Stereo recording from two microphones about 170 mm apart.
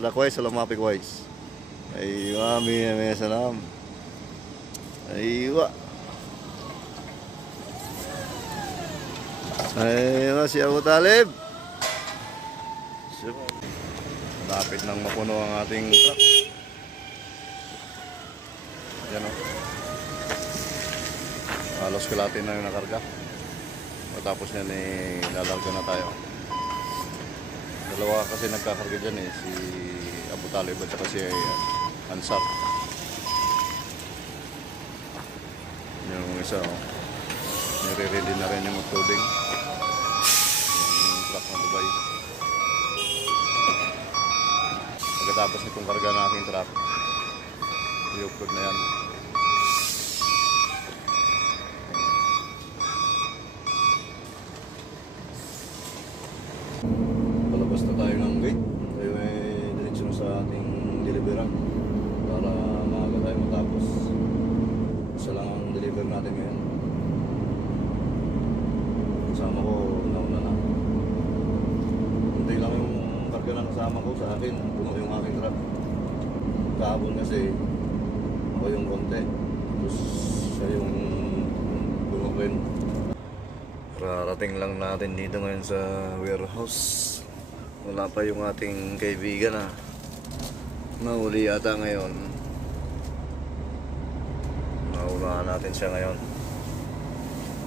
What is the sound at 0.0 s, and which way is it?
Speech, centre (ahead or behind).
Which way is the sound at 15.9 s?
60° left (ahead or behind).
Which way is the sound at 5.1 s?
5° left (ahead or behind).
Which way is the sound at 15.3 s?
Centre (ahead or behind).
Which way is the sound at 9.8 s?
Centre (ahead or behind).